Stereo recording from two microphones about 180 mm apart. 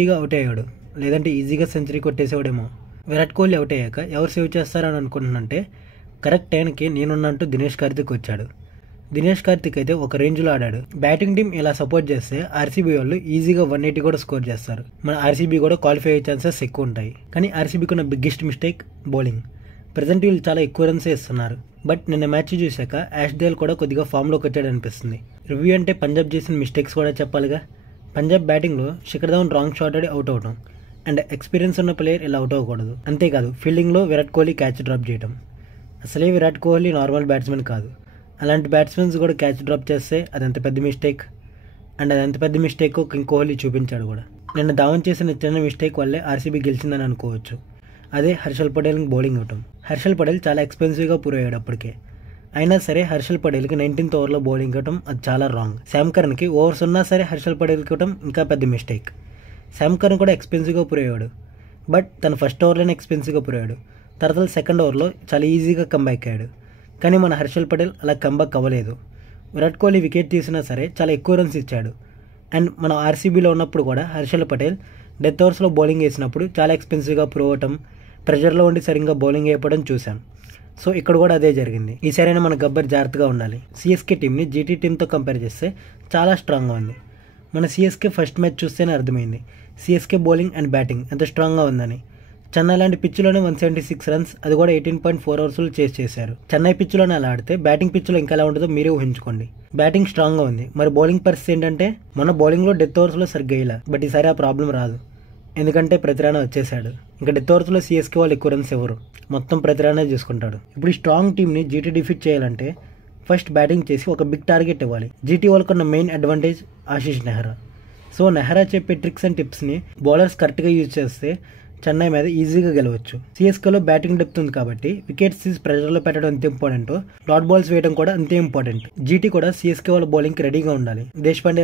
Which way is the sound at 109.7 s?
45° right (ahead or behind).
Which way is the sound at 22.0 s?
40° right (ahead or behind).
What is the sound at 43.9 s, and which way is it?
Speech, 45° right (ahead or behind).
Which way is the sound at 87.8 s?
45° right (ahead or behind).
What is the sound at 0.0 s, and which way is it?
Speech, 45° right (ahead or behind).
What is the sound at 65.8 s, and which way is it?
A man's voice, 45° right (ahead or behind).